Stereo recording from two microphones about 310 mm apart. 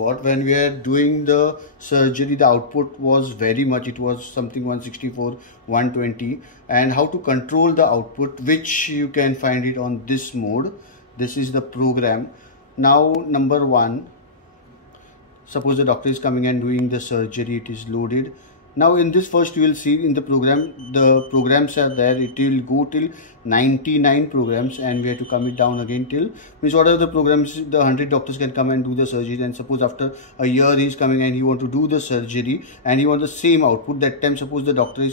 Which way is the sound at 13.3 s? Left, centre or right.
Left.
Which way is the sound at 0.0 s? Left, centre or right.
Left.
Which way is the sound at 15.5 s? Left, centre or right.
Left.